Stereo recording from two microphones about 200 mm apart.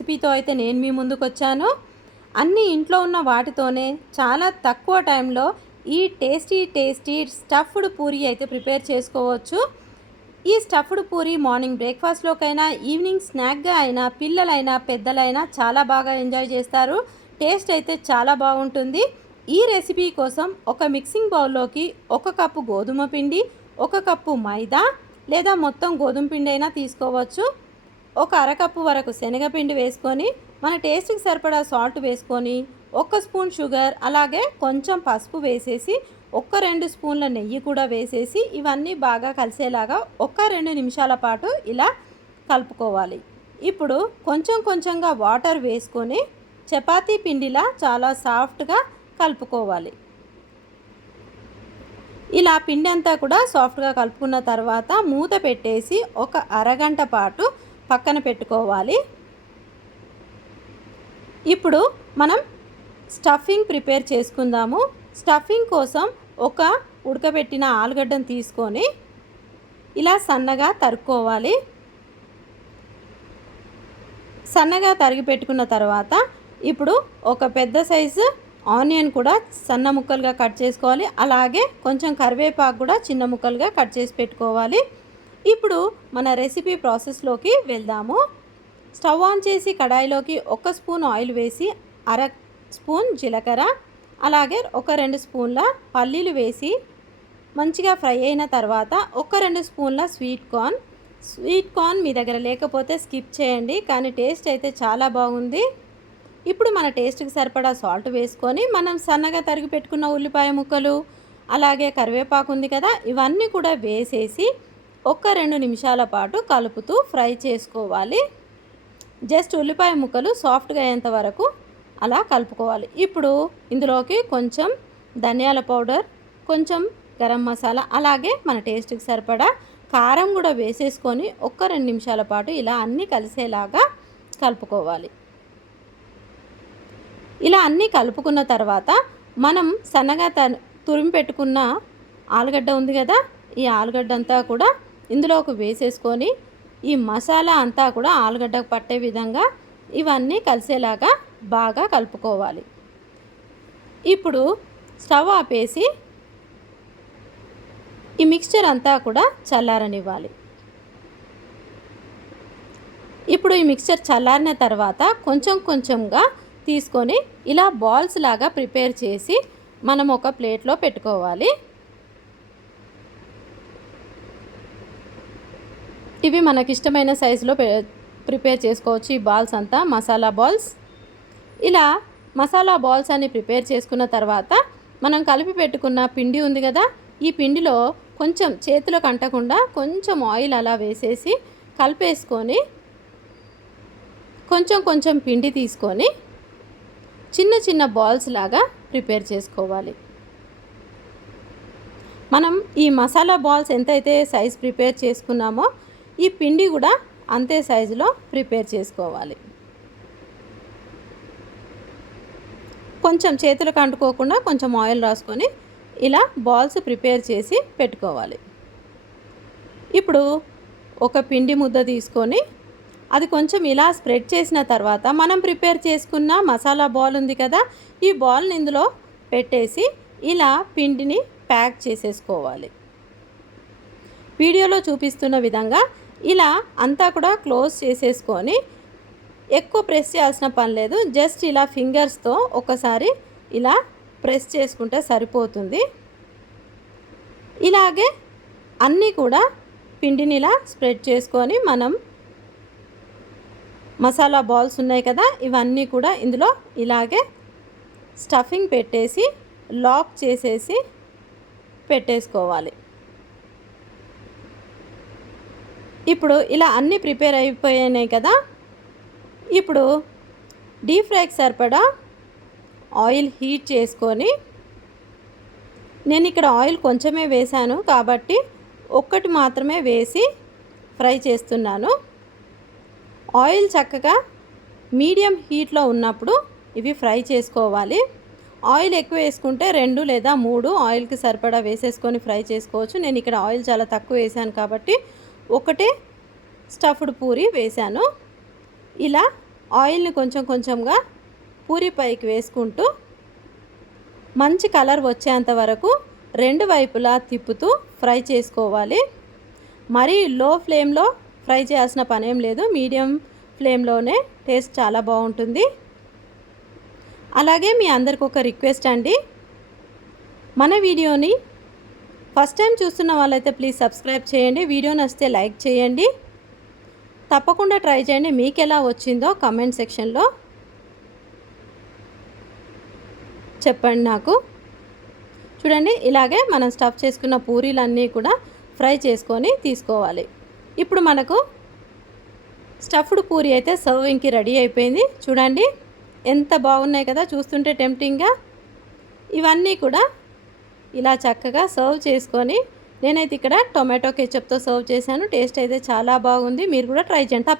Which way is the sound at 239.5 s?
25° right (ahead or behind).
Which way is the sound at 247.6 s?
25° right (ahead or behind).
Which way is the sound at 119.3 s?
25° right (ahead or behind).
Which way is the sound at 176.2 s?
25° right (ahead or behind).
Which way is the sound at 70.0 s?
25° right (ahead or behind).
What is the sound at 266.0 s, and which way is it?
A woman's voice, 25° right (ahead or behind).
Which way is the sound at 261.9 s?
25° right (ahead or behind).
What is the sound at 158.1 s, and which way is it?
A woman's voice, 25° right (ahead or behind).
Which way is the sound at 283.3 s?
25° right (ahead or behind).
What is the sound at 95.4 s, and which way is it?
A woman's voice, 30° right (ahead or behind).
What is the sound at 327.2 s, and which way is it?
A woman's voice, 30° right (ahead or behind).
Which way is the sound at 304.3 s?
30° right (ahead or behind).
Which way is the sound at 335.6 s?
30° right (ahead or behind).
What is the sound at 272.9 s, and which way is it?
A woman's voice, 30° right (ahead or behind).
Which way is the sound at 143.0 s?
30° right (ahead or behind).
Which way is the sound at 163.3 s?
25° right (ahead or behind).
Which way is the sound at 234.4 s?
25° right (ahead or behind).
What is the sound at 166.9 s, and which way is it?
A woman's voice, 25° right (ahead or behind).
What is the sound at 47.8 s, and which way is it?
A woman's voice, 25° right (ahead or behind).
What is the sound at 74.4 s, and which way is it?
A woman's voice, 25° right (ahead or behind).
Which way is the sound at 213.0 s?
25° right (ahead or behind).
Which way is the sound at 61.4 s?
25° right (ahead or behind).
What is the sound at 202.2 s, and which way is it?
A woman's voice, 25° right (ahead or behind).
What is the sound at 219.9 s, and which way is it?
A woman's voice, 25° right (ahead or behind).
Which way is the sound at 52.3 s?
25° right (ahead or behind).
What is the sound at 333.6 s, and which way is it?
A woman's voice, 30° right (ahead or behind).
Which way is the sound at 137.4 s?
30° right (ahead or behind).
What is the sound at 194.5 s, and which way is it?
A woman's voice, 30° right (ahead or behind).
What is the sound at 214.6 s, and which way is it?
A woman's voice, 30° right (ahead or behind).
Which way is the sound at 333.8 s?
30° right (ahead or behind).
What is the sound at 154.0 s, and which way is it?
A woman's voice, 30° right (ahead or behind).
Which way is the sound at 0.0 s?
20° right (ahead or behind).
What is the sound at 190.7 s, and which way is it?
A woman's voice, 30° right (ahead or behind).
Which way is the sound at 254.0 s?
25° right (ahead or behind).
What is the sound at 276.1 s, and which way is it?
A woman's voice, 25° right (ahead or behind).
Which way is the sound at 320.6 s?
30° right (ahead or behind).